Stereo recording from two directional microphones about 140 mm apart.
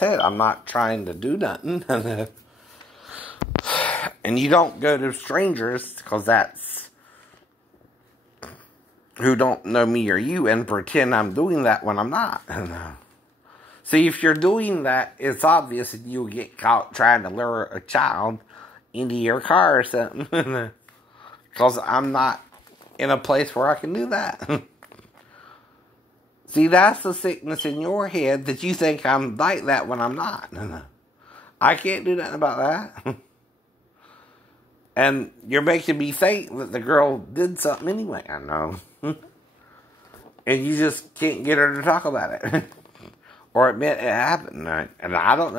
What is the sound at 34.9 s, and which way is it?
Speech, 10° left (ahead or behind).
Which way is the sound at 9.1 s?
10° left (ahead or behind).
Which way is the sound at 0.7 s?
Centre (ahead or behind).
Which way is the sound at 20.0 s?
10° left (ahead or behind).